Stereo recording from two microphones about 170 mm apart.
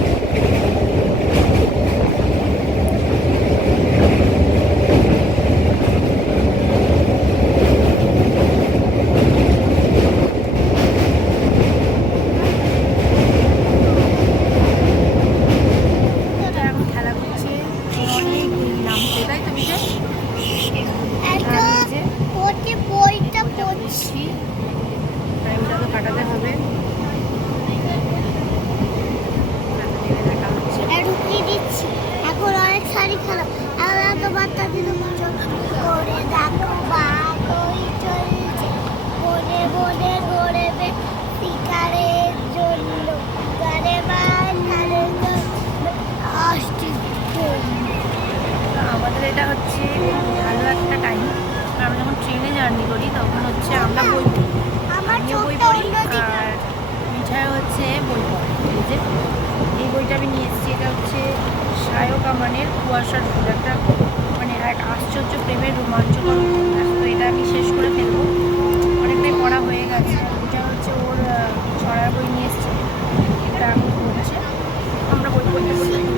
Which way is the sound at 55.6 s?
40° left (ahead or behind).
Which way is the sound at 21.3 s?
50° left (ahead or behind).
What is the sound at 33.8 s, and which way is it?
Child singing, 25° left (ahead or behind).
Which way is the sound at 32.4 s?
35° left (ahead or behind).